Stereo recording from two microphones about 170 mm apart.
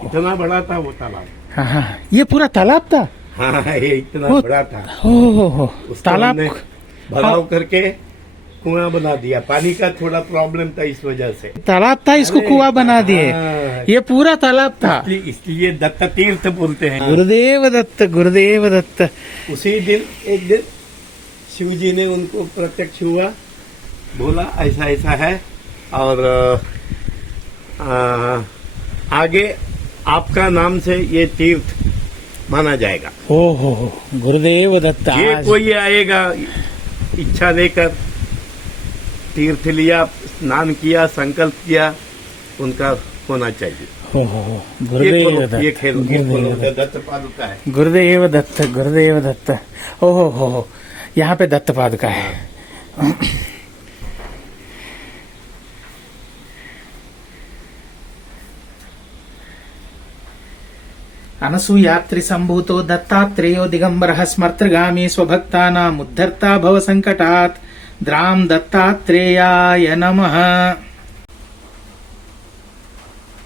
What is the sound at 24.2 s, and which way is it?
A man's voice, 5° right (ahead or behind).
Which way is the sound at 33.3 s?
40° left (ahead or behind).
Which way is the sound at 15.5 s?
60° right (ahead or behind).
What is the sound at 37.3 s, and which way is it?
Speech, centre (ahead or behind).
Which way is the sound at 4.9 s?
35° left (ahead or behind).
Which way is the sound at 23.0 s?
70° right (ahead or behind).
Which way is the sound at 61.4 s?
10° left (ahead or behind).